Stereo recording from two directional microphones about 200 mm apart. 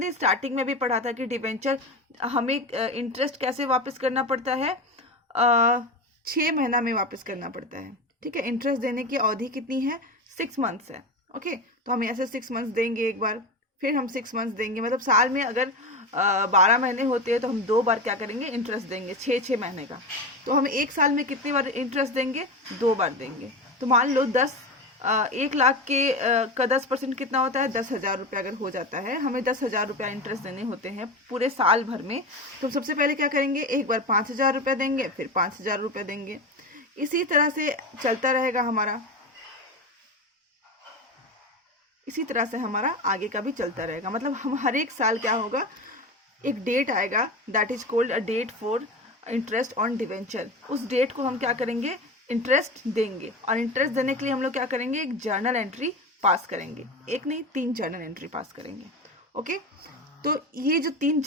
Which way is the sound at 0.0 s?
35° right (ahead or behind).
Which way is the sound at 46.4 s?
40° right (ahead or behind).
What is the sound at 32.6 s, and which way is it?
Speech, 45° right (ahead or behind).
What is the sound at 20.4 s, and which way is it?
Speech, 45° right (ahead or behind).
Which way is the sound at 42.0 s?
40° right (ahead or behind).